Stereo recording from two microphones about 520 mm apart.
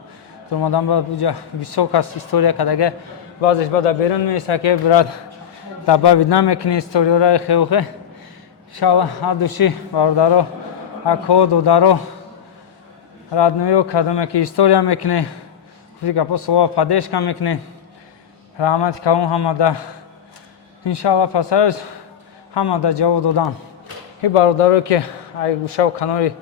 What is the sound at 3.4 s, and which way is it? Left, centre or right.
A man's voice, left.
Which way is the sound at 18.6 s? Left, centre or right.
Left.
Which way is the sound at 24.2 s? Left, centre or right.
Left.